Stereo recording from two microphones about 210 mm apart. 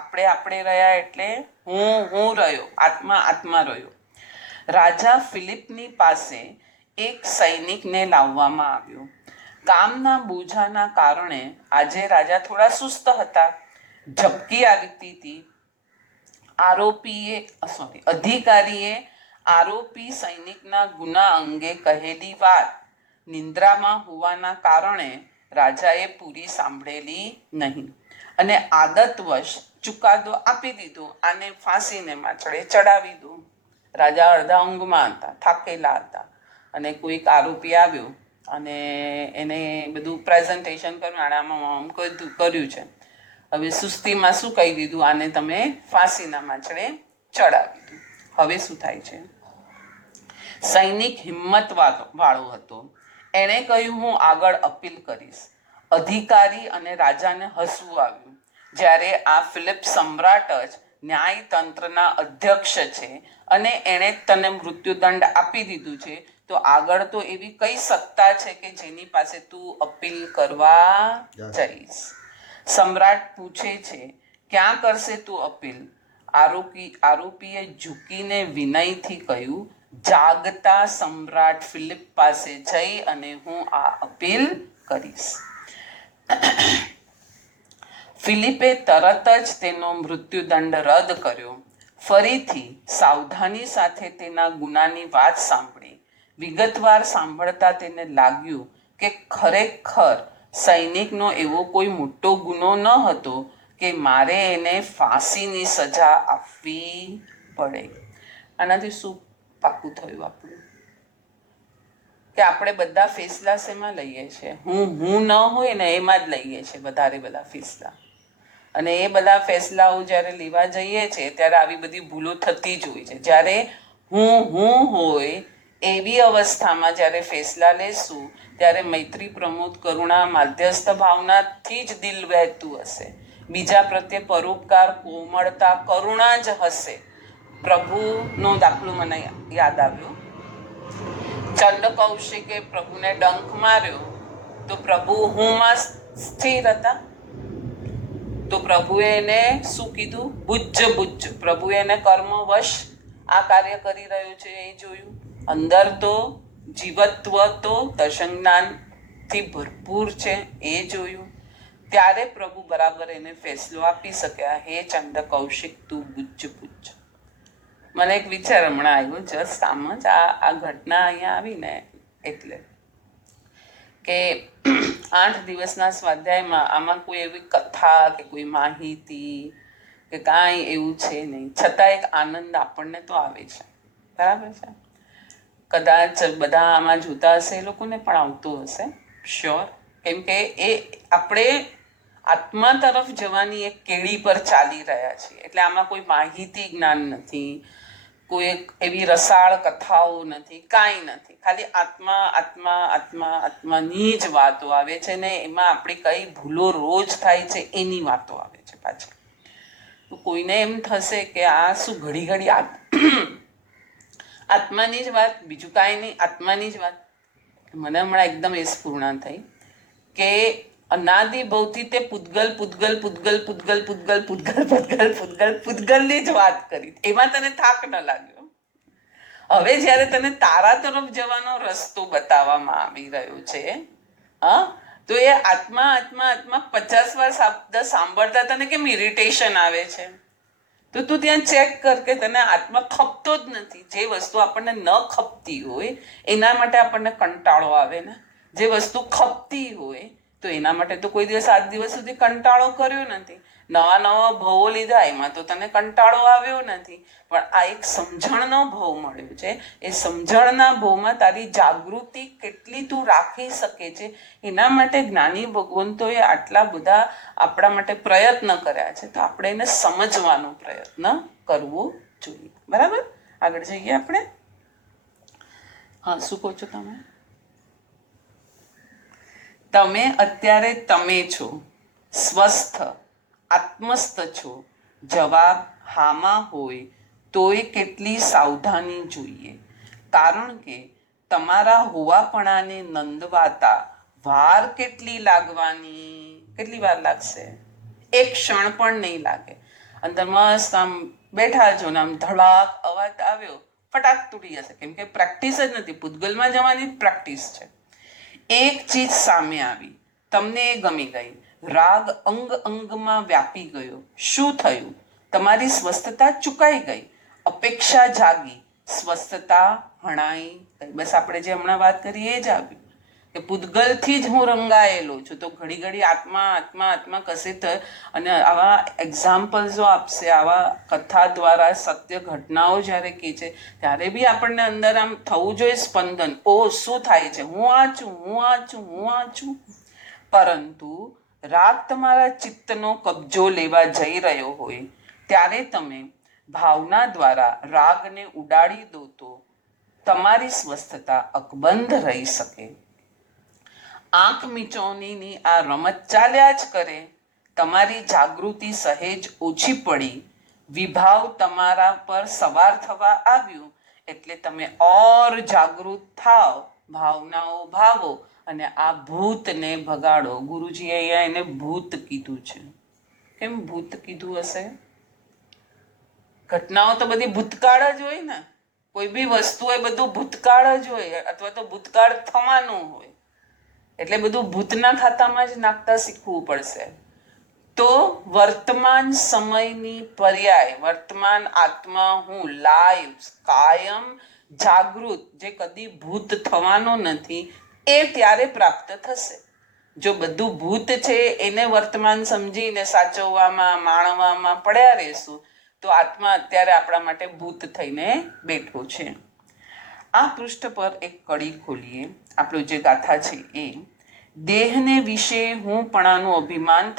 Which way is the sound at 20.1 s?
45° right (ahead or behind).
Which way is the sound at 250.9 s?
50° right (ahead or behind).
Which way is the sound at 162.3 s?
45° right (ahead or behind).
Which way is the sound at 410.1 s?
45° right (ahead or behind).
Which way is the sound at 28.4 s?
45° right (ahead or behind).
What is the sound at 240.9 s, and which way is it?
A man's voice, 45° right (ahead or behind).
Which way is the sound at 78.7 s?
45° right (ahead or behind).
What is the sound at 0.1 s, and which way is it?
A woman's voice, 50° right (ahead or behind).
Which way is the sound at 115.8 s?
45° right (ahead or behind).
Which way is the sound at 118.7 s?
45° right (ahead or behind).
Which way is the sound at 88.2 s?
45° right (ahead or behind).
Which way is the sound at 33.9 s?
45° right (ahead or behind).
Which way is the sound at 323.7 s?
45° right (ahead or behind).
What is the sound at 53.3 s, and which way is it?
A woman's voice, 45° right (ahead or behind).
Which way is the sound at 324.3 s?
45° right (ahead or behind).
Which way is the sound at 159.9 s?
45° right (ahead or behind).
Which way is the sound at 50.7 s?
45° right (ahead or behind).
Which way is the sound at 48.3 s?
45° right (ahead or behind).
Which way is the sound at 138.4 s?
45° right (ahead or behind).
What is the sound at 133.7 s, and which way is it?
Speech, 45° right (ahead or behind).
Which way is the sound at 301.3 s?
45° right (ahead or behind).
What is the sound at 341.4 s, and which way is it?
A man's voice, 50° right (ahead or behind).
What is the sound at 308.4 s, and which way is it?
A woman's voice, 45° right (ahead or behind).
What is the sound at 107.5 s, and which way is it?
Speech, 45° right (ahead or behind).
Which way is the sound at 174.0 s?
45° right (ahead or behind).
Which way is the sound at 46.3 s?
50° right (ahead or behind).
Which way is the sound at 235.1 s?
45° right (ahead or behind).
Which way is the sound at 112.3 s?
45° right (ahead or behind).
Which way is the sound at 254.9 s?
45° right (ahead or behind).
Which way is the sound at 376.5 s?
45° right (ahead or behind).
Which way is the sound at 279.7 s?
50° right (ahead or behind).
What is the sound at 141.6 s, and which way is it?
Speech, 45° right (ahead or behind).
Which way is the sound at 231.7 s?
50° right (ahead or behind).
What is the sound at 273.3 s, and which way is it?
Speech, 45° right (ahead or behind).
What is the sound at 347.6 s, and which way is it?
Speech, 50° right (ahead or behind).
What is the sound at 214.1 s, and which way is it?
Speech, 45° right (ahead or behind).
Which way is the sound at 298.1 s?
45° right (ahead or behind).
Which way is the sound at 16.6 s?
45° right (ahead or behind).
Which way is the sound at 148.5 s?
45° right (ahead or behind).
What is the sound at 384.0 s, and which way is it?
A woman's voice, 45° right (ahead or behind).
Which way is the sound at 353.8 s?
45° right (ahead or behind).